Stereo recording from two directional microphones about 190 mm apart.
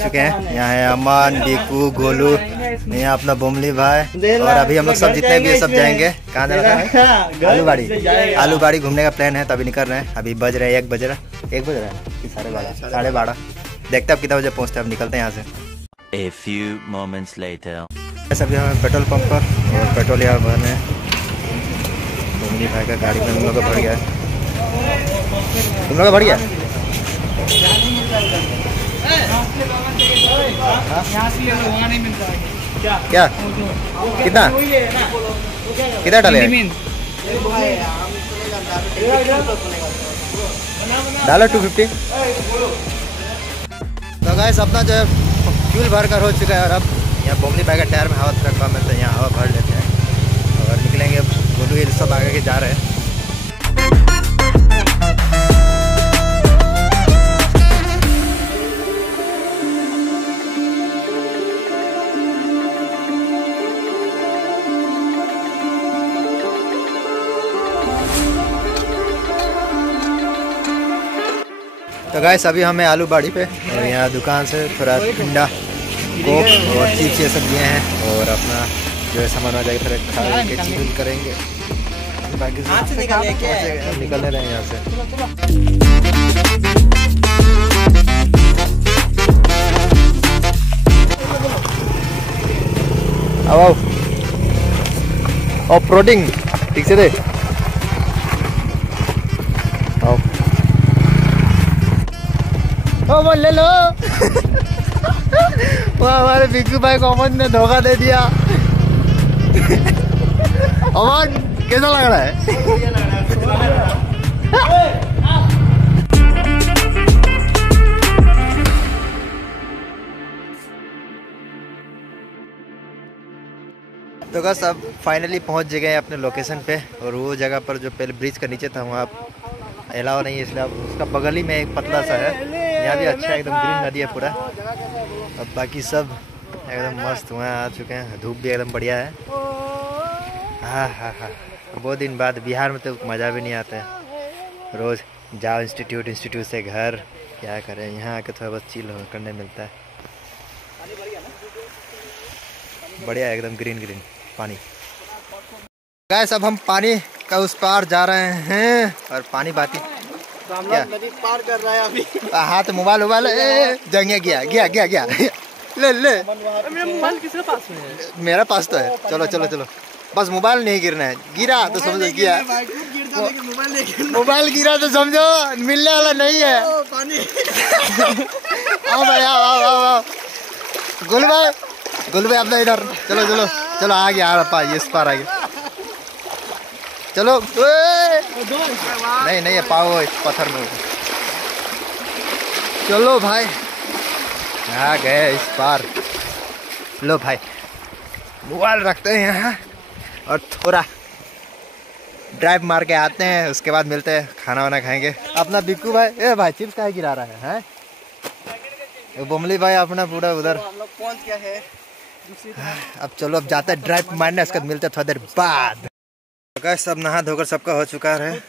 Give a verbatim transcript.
चुके हैं। यहाँ है अमन, दीकू, गोलू, यहाँ अपना बुमली भाई और अभी हम लोग सब जितने भी सब जाएंगे। कहाँ जाना था? आलूबाड़ी। आलूबाड़ी घूमने का प्लान है, तभी निकल रहे हैं। अभी बज रहे हैं एक बज रहा एक बज रहा है साढ़े बारह साढ़े बारह देखते हैं अब कितना बजे पहुँचते हैं। अब निकलते हैं यहाँ से। A few moments later. अभी हमें पेट्रोल पंप पर और पेट्रोल यहाँ भरने बुमली भाई का गाड़ी में हम लोग का भर गया है। तुम लोग का भर गया? क्या कितना कितना डाले? डाला टू फिफ्टी। तो गाइस अपना जो है फ्यूल भर कर हो चुका है और अब यहाँ बुमली भाई का टायर में हवा थोड़ा कम है तो यहाँ हवा भर लेते हैं और निकलेंगे। गोलू ये सब आगे के जा रहे हैं। तो गाइस अभी हमें आलूबाड़ी पे और यहाँ दुकान से थोड़ा ठंडा कोक और चिप्स ये सब दिए हैं और अपना जो है सामान आ जाएगा थोड़ा खा के चिल करेंगे। बाकी से निकलने रहे हैं यहाँ से। आओ ऑफ रोडिंग ठीक से दे आओ ओ बोल ले लो। वो हमारे बिक्कू भाई को अमन ने धोखा दे दिया। अमन कैसा लग रहा है? तो बस अब फाइनली पहुंच गए अपने लोकेशन पे और वो जगह पर जो पहले ब्रिज का नीचे था वहाँ अलावा नहीं है, इसलिए अब उसका बगल ही में एक पतला सा है। यहाँ भी अच्छा एकदम ग्रीन नदी है पूरा। अब बाकी सब एकदम मस्त वहाँ आ चुके हैं। धूप भी एकदम बढ़िया है। हाँ हाँ हाँ बहुत दिन बाद बिहार में तो मज़ा भी नहीं आता है। रोज़ जाओ इंस्टीट्यूट इंस्टीट्यूट से घर क्या करें, यहाँ आके थोड़ा बहुत चिल करने मिलता है। बढ़िया एकदम ग्रीन ग्रीन पानी। गाइस अब हम पानी का उस पार जा रहे हैं और पानी बाकी क्या नदी पार कर रहा है अभी। हाँ तो मोबाइल मोबाइल जंगे गया गया गया गया ले ले मोबाइल किसके पास में है? मेरा पास तो है। चलो चलो चलो बस मोबाइल नहीं गिरना है। गिरा तो समझो गया, मोबाइल गिरा तो समझो मिलने वाला नहीं है पानी। आओ भाई आओ आओ आओ आओ गुल भाई गुल भाई अपना इधर चलो चलो चलो आ गया आ पार ये इस पार आ गया। चलो नहीं नहीं है पाओ इस पत्थर में। चलो भाई आ गए इस पार। लो भाई मोबाइल रखते हैं यहाँ और थोड़ा ड्राइव मार के आते हैं, उसके बाद मिलते हैं खाना वाना खाएंगे। अपना बिक्कू भाई ए भाई चिप्स काहे गिरा रहा है, है? बुमली भाई अपना पूरा उधर हम लोग पहुंच गया है। अब चलो अब जाते हैं ड्राइव मारने, उसके बाद मिलते हैं थोड़ी देर बाद। सब नहा धोकर सबका हो चुका है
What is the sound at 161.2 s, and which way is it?
Speech, 25° right (ahead or behind).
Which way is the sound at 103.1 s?
10° right (ahead or behind).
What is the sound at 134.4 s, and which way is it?
Speech, 20° left (ahead or behind).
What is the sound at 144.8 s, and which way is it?
Speech, 5° left (ahead or behind).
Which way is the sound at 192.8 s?
10° right (ahead or behind).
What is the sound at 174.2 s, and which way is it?
Speech, 10° left (ahead or behind).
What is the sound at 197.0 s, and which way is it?
Speech, 5° left (ahead or behind).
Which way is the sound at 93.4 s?
5° right (ahead or behind).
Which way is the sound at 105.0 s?
5° left (ahead or behind).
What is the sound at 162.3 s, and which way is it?
Speech, 5° right (ahead or behind).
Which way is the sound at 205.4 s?
10° right (ahead or behind).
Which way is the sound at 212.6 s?
5° right (ahead or behind).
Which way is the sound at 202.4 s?
5° right (ahead or behind).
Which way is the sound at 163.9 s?
5° right (ahead or behind).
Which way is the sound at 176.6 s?
20° right (ahead or behind).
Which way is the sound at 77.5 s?
Centre (ahead or behind).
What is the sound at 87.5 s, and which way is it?
Music, centre (ahead or behind).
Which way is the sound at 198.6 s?
5° left (ahead or behind).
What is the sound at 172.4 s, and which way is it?
Speech, 35° right (ahead or behind).